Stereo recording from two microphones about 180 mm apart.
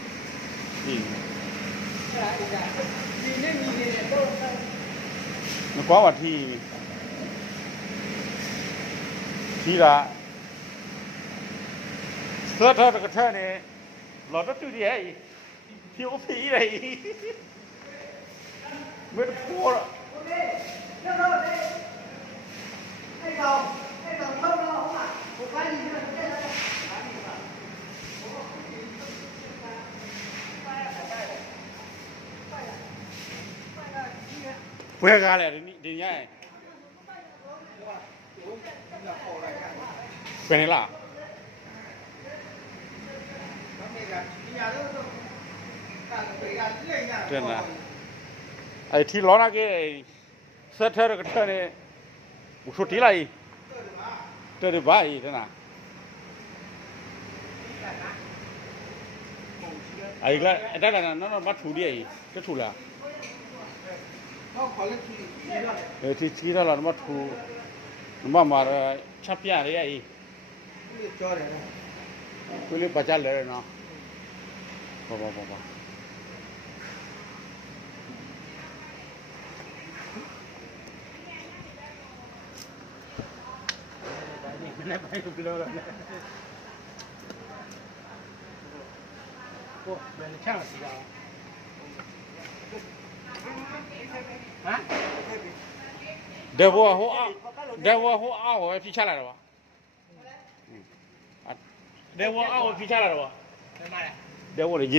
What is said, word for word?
nó có vật thì thì là sơ thơ cái thơ này lọt rất tuyệt vời thiếu phí này mới được mua rồi quay ra này đi đi nhá quay này là trên là ai thi ló na cái sơ thơ cái thơ này một số tí này thơ được vài thế nào ấy là đây là nó bắt thủ đi ấy cái thủ là thì chỉ đó là nó bắt thủ nó mà mà chấp nhận đấy ấy cái này bắt chặt lấy nó bà bà bà bà này bay được lâu rồi cô bên trang là gì đó hả đều vô hộ ao đều vô hộ ao phi chả lại rồi đều vô ao phi chả lại rồi đều vô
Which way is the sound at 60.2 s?
50° left (ahead or behind).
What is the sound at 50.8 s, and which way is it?
Speech, 5° left (ahead or behind).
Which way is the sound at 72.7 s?
20° left (ahead or behind).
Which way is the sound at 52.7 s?
Centre (ahead or behind).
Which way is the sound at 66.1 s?
20° left (ahead or behind).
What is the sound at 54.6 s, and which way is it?
A man's voice, 25° left (ahead or behind).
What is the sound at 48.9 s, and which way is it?
A man's voice, 20° left (ahead or behind).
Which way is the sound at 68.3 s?
25° left (ahead or behind).